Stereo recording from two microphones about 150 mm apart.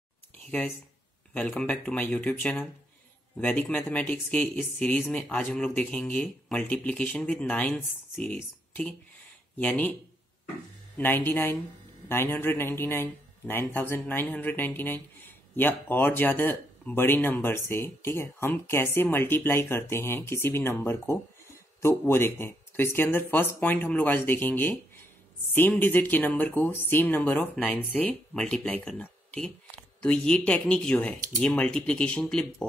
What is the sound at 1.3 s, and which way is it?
Speech, 10° left (ahead or behind).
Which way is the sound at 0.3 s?
10° left (ahead or behind).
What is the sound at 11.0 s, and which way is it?
Speech, 15° left (ahead or behind).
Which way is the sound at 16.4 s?
15° left (ahead or behind).